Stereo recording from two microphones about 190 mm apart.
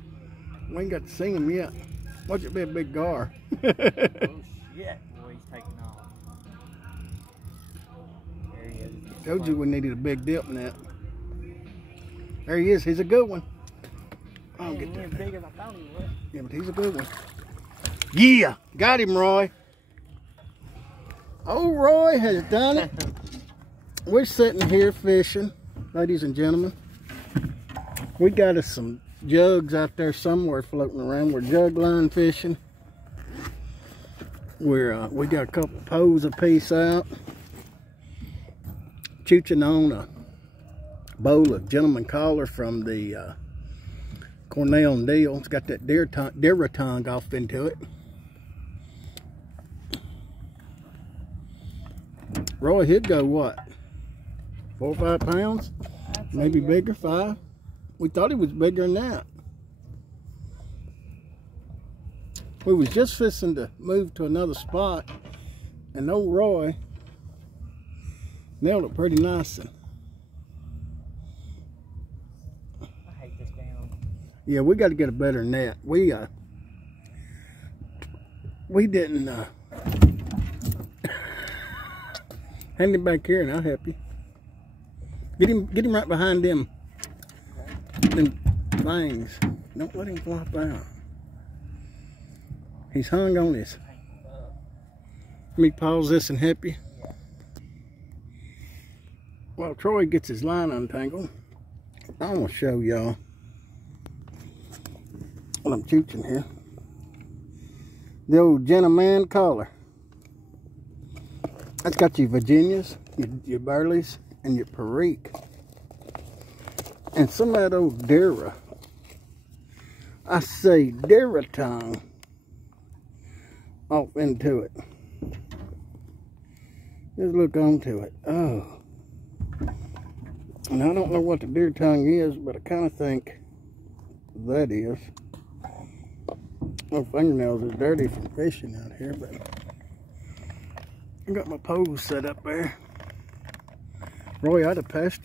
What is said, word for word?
We ain't got to see him yet. Watch it be a big gar. Oh shit, boy, he's taking off. There he is. Told you we needed a big dip net. There he is, he's a good one. I'll get that. Big as I thought he was. Yeah, but he's a good one. Yeah, got him, Roy. Oh, Roy has done it. We're sitting here fishing, ladies and gentlemen. We got us some jugs out there somewhere floating around. We're jug line fishing. We're uh, we got a couple of poles a piece out. Chooching on a bowl of gentleman collar from the uh, Cornell and Deal. It's got that deer tongue, deer tongue off into it. Roy, he'd go what? Four or five pounds? Maybe bigger, five. We thought he was bigger than that. We was just fixing to move to another spot, and old Roy nailed it pretty nice. I hate this down. Yeah, we got to get a better net. We uh, we didn't. Uh, hand him back here, and I'll help you. Get him, get him right behind them, them things. Don't let him flop out. He's hung on this. Let me pause this and help you. While Troy gets his line untangled, I'm gonna show y'all what I'm shooting here. The old gentleman collar. That's got your Virginias, your, your Burleys, and your Perique. And some of that old Dura. I say Dura tongue off into it. Just look onto it. Oh. And I don't know what the deer tongue is, but I kind of think that is. My fingernails are dirty from fishing out here, but I got my pole set up there. Roy, I'd have passed you.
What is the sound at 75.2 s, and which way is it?
Speech, 15° left (ahead or behind).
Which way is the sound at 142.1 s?
Centre (ahead or behind).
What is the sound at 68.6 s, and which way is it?
Speech, 35° right (ahead or behind).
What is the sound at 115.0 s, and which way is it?
Speech, 20° left (ahead or behind).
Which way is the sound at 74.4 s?
15° right (ahead or behind).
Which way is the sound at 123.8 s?
10° left (ahead or behind).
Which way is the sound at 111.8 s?
15° left (ahead or behind).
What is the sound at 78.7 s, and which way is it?
Speech, 10° left (ahead or behind).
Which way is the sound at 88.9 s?
20° left (ahead or behind).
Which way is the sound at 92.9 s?
20° left (ahead or behind).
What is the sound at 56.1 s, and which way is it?
Speech, 40° right (ahead or behind).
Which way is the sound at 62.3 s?
25° right (ahead or behind).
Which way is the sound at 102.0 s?
20° left (ahead or behind).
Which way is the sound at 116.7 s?
25° left (ahead or behind).